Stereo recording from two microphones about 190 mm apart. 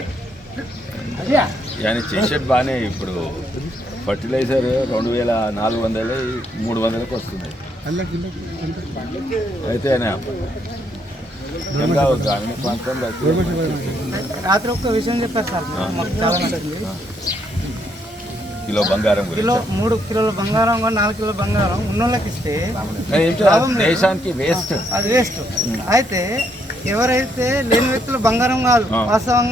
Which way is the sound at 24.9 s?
15° right (ahead or behind).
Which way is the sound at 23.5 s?
15° right (ahead or behind).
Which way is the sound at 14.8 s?
25° right (ahead or behind).